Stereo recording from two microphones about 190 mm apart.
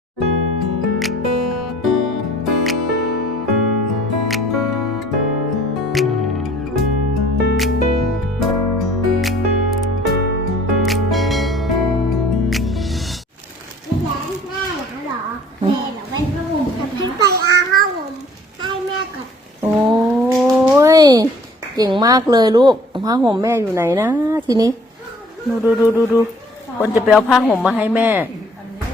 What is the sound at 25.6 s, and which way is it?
A woman's voice, 5° right (ahead or behind).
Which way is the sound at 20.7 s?
20° right (ahead or behind).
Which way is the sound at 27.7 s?
10° right (ahead or behind).